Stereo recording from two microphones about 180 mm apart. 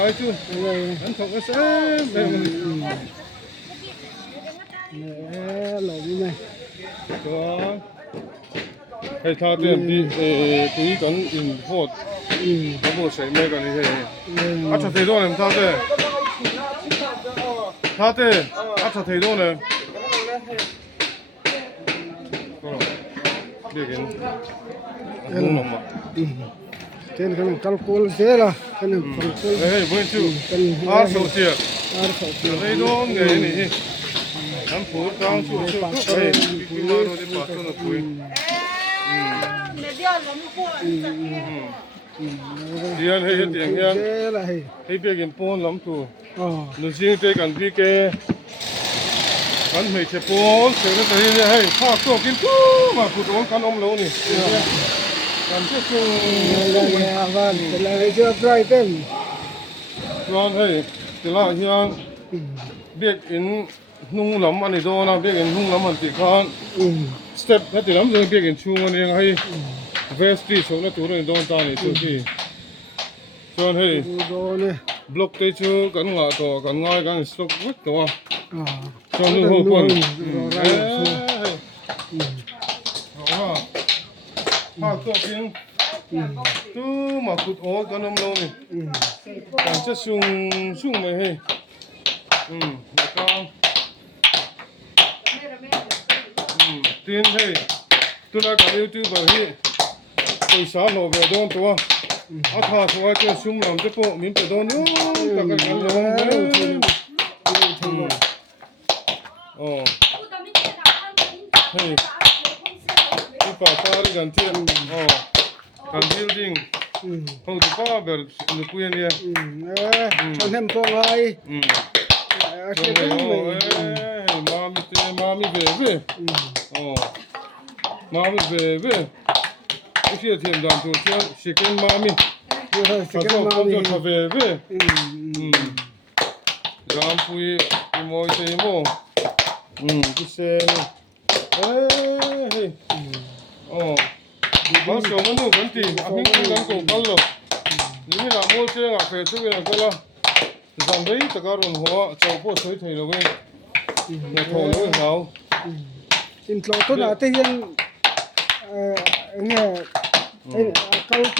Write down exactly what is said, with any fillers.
Ayun, anh không có sớm. Nè, lẩu đi này. Đó. Hay thao tiền đi, tụi con import, có bộ sấy mấy cái này. À, chắc thấy rồi em thao tiền. Thao tiền, à chắc thấy rồi em. Biết cái. Anh ngon mà. Trên cái calcul thế là cái này calcul. Hey, buồn chú. À, số tiền. À, số tiền. Thấy rồi cái này. Anh phụ trang chú chú. Hey, cái mà rồi đi bắt cho nó phụ. Diyan hay tiền yan. Hay biết cái phone lắm tu. Nó riêng tới cần biết cái. Anh mấy cái phone, cái đó thì hay phát số kinh tu mà phụ ông can ông lâu nè. Cần thiết tu. Dạ vâng, thế là cái chưa try tên. Vâng hay, thế là hiện biết in nung lắm anh ấy đó na biết in nung lắm anh thì con. Step hết thì lắm rồi biết in chung anh ấy hay. Vest đi số là tụi nó đón ta này tụi gì. Cho hay. Block tới chứ cắn ngã to cắn ngay cắn stock vứt to. Cho nó hộp quần. Đó. Ha to kiến. Tu mà cụt ố cắn ông lâu này. Càng chất sung sung mày hay. Ừ, được không? Ừ, tiền hay. Tôi là cả YouTuber hi. Tôi sáng nộp về đón tôi. À thà tôi chơi sung làm cái bộ miếng về đón nữa. Cả cái cái luôn. Ồ. Hey. Cái papa đi gần chuyện. Ồ. Gần building. Không thì có bờ nước quyên đi. Nè, cho thêm con ơi. Ừ. Cho thêm mình. Mami tê mami về về. Ồ. Mami về về. Cái gì thêm đàn tổ chức chicken mami. Chicken mami. Cho về về. Ừ. Ram pui imo ite imo. Hmm, kise. Eh. Oh. Ba so manu ganti. Aking kan ko kallo. Ni la mo che nga fe chu na kala. Zang dei ta karon ho chau po soi thei lo we. Na tho lo hau. In tlo to na te hian eh nge ai kal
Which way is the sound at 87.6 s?
25° left (ahead or behind).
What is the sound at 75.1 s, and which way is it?
Speech, 40° left (ahead or behind).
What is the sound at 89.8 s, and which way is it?
Speech, 30° left (ahead or behind).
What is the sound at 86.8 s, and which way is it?
Speech, 15° left (ahead or behind).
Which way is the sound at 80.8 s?
35° left (ahead or behind).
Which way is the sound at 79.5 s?
70° left (ahead or behind).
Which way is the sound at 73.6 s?
40° left (ahead or behind).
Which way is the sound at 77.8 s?
60° left (ahead or behind).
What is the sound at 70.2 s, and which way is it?
Speech, 50° left (ahead or behind).